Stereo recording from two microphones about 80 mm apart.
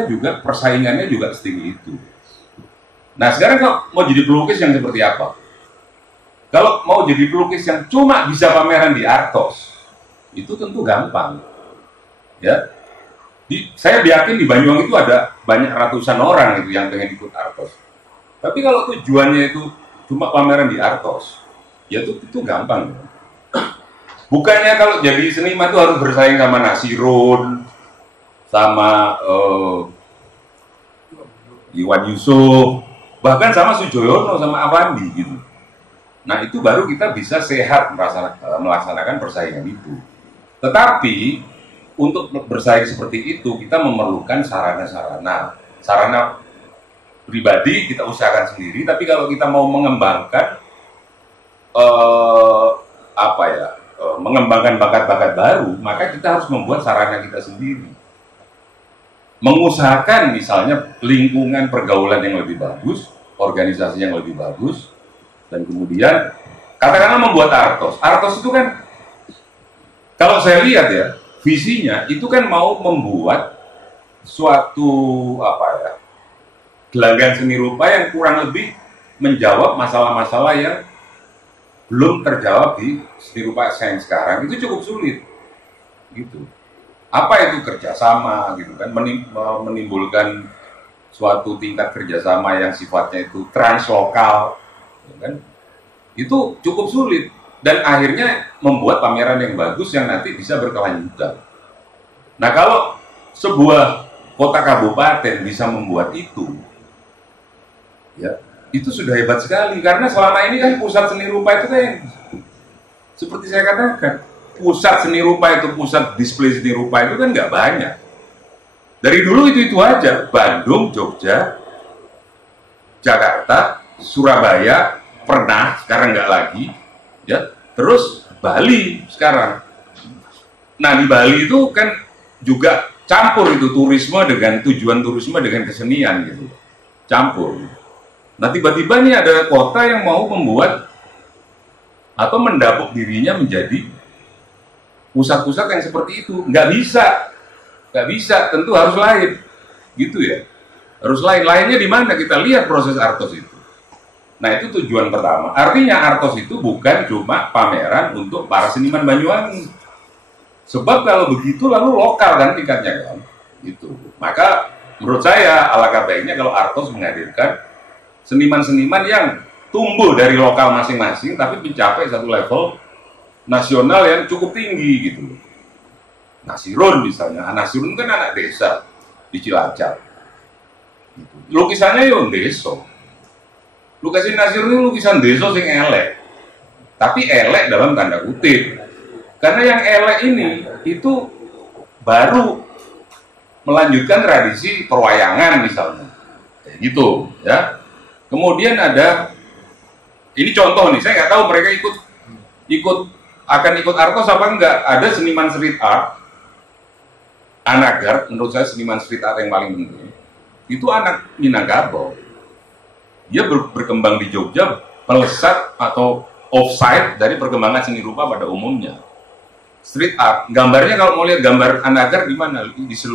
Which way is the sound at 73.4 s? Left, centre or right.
Left.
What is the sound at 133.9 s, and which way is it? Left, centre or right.
A man's voice, centre.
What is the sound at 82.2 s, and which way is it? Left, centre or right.
Speech, centre.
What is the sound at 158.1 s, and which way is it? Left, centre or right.
Speech, centre.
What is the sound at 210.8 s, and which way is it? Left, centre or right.
A man's voice, centre.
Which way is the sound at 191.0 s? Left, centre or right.
Left.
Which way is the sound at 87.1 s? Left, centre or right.
Centre.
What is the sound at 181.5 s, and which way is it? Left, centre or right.
A man's voice, centre.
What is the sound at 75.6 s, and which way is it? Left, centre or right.
Speech, centre.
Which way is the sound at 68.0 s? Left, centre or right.
Centre.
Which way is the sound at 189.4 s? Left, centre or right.
Centre.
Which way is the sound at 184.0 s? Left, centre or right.
Centre.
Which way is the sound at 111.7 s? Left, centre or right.
Centre.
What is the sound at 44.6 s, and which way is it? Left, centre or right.
Speech, centre.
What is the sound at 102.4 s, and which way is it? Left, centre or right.
Speech, centre.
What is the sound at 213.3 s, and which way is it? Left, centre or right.
A man's voice, centre.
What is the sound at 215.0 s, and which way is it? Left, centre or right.
A man's voice, centre.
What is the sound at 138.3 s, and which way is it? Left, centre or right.
A man's voice, centre.